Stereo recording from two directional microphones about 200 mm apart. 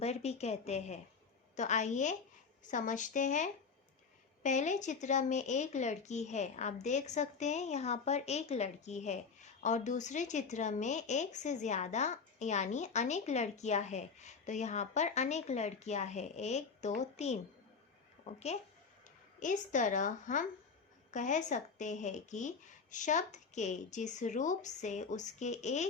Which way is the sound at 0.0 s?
35° left (ahead or behind).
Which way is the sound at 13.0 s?
35° left (ahead or behind).